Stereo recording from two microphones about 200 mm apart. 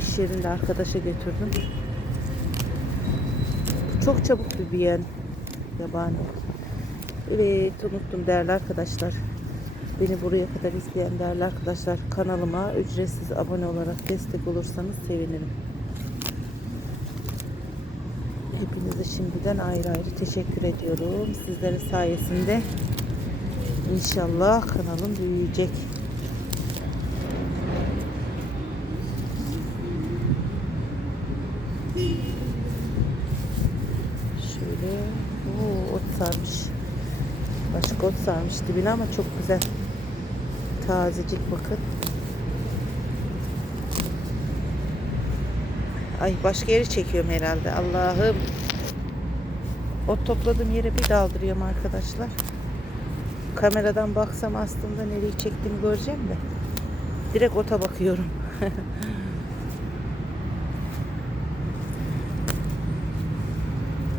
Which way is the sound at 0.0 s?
10° left (ahead or behind).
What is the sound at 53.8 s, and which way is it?
Speech, 5° left (ahead or behind).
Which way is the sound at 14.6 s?
10° left (ahead or behind).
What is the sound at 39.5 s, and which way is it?
Speech, 15° left (ahead or behind).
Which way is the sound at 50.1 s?
Centre (ahead or behind).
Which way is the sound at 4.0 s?
15° left (ahead or behind).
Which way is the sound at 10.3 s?
15° left (ahead or behind).